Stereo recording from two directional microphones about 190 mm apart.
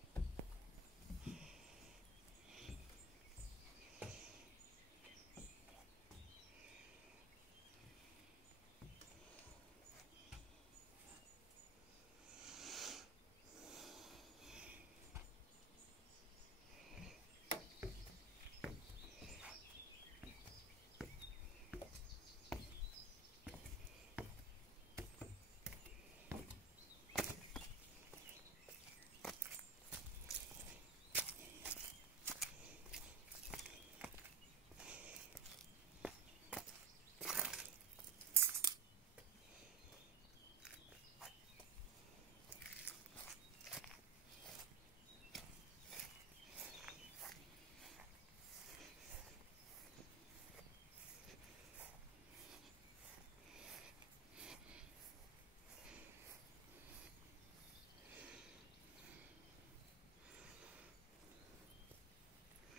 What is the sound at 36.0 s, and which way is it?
Walk, 5° right (ahead or behind).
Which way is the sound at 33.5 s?
10° right (ahead or behind).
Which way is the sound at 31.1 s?
5° right (ahead or behind).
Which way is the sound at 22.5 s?
Centre (ahead or behind).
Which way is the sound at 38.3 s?
15° right (ahead or behind).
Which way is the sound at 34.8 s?
5° right (ahead or behind).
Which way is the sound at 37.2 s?
Centre (ahead or behind).